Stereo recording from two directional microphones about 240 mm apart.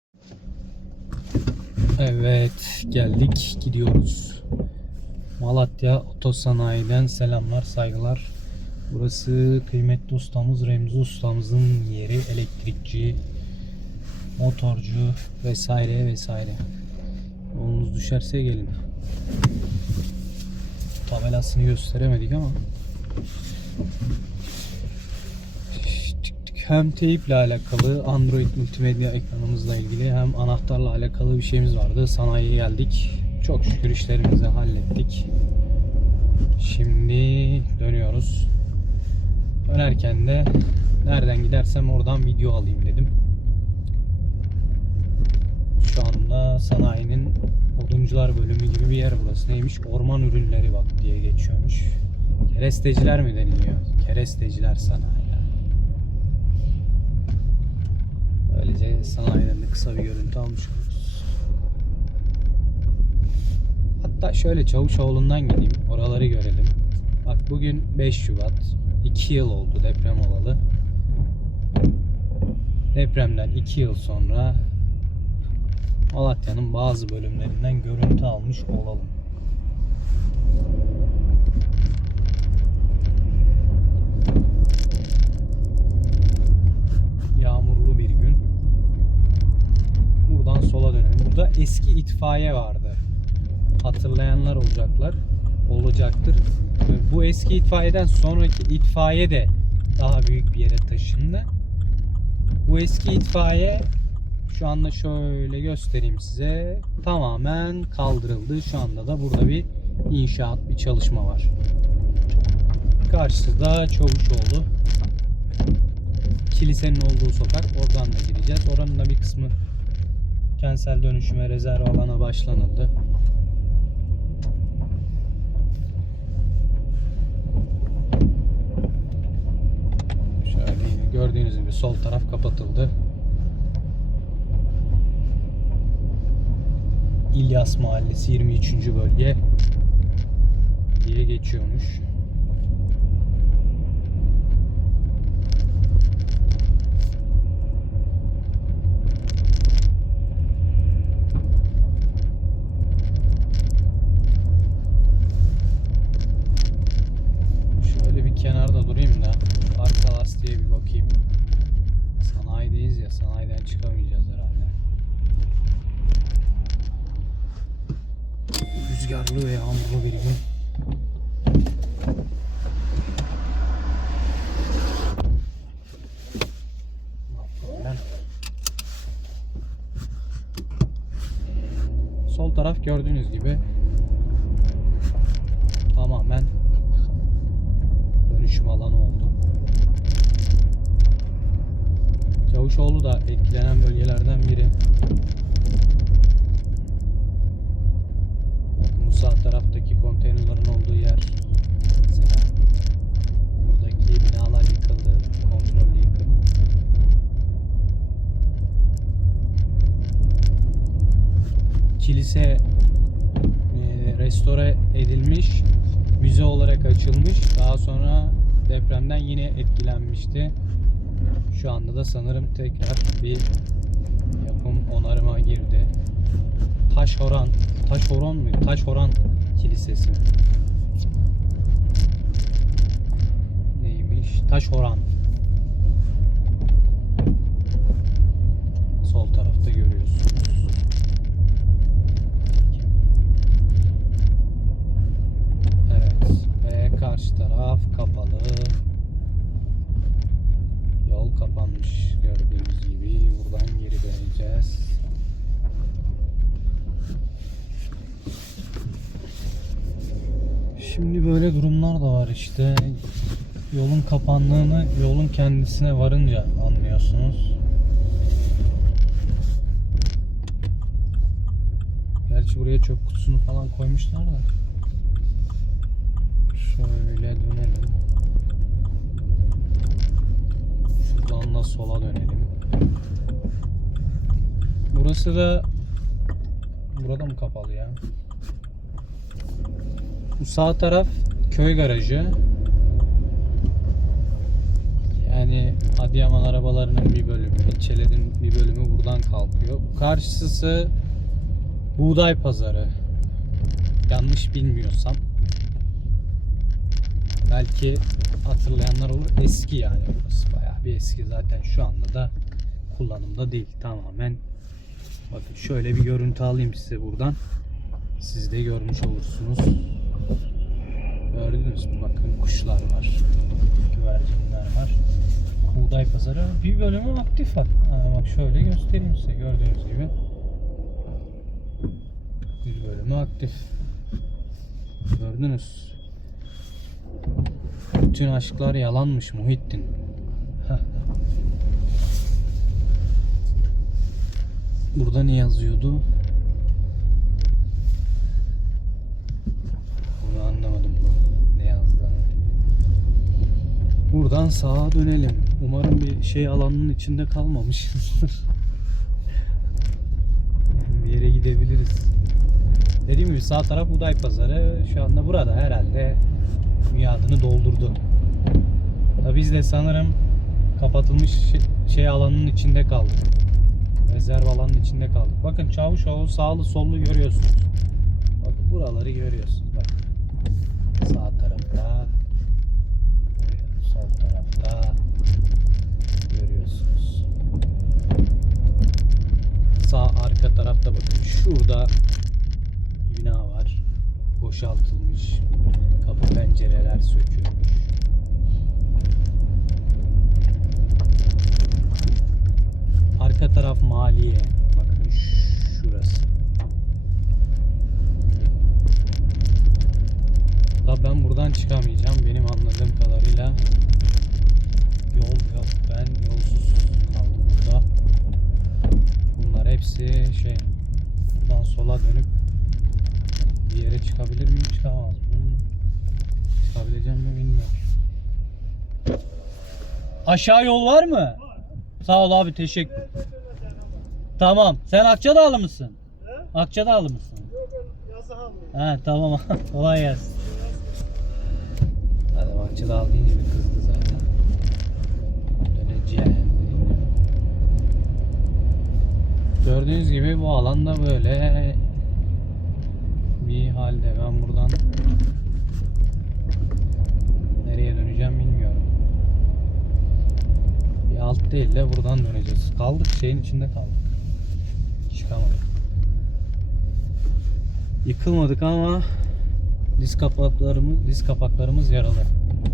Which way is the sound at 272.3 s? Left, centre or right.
Right.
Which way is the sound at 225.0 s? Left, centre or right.
Right.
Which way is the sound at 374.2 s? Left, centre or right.
Right.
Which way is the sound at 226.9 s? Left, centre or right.
Right.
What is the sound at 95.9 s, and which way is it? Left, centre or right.
Speech, right.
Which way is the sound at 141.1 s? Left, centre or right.
Right.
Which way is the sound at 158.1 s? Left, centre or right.
Right.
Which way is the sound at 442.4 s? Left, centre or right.
Right.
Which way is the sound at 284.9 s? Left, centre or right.
Right.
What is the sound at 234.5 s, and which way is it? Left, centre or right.
Speech, right.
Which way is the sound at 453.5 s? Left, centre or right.
Right.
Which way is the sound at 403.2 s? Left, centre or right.
Right.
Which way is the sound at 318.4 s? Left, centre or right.
Centre.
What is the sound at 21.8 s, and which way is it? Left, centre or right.
Speech, right.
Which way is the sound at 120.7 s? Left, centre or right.
Right.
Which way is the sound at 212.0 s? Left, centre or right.
Right.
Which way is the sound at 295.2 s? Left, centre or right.
Right.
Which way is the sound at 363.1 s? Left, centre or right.
Centre.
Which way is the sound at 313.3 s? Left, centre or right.
Centre.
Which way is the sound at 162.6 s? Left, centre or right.
Right.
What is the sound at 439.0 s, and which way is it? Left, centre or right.
A man's voice, right.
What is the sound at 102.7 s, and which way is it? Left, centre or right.
Speech, right.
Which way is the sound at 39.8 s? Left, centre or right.
Right.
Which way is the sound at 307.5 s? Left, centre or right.
Centre.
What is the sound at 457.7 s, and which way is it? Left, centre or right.
Vehicle, right.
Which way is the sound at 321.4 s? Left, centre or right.
Right.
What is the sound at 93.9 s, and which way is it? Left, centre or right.
Speech, right.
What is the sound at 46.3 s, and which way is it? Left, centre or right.
Speech, right.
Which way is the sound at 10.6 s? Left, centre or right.
Right.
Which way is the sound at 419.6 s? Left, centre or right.
Centre.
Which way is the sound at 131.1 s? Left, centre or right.
Right.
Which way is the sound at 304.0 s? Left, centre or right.
Right.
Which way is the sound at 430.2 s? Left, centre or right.
Right.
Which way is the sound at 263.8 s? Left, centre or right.
Right.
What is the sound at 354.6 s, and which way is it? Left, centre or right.
Speech, centre.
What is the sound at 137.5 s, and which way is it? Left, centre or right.
Speech, right.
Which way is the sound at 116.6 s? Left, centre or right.
Right.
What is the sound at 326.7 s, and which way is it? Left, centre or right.
Speech, right.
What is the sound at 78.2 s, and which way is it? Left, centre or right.
Speech, right.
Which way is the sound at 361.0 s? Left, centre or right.
Centre.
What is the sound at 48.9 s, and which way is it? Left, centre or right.
Speech, right.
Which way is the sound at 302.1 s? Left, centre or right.
Right.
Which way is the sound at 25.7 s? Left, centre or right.
Centre.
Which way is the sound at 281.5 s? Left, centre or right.
Right.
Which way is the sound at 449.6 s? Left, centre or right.
Centre.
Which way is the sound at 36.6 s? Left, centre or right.
Right.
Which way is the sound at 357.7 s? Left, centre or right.
Right.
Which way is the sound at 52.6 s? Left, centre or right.
Right.